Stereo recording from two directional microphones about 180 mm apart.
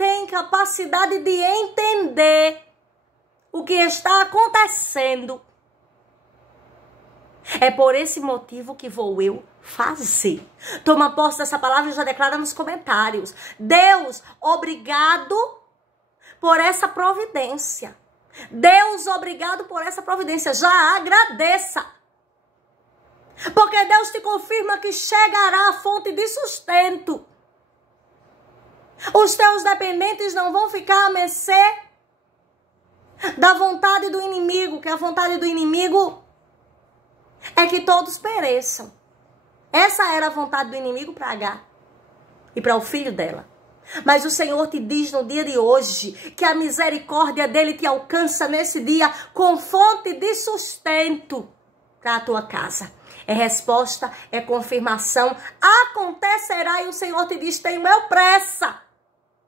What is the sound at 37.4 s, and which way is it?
A woman's voice, 15° right (ahead or behind).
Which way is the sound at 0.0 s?
15° right (ahead or behind).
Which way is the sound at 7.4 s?
10° right (ahead or behind).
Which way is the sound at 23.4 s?
15° right (ahead or behind).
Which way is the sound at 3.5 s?
15° right (ahead or behind).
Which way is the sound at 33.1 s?
15° right (ahead or behind).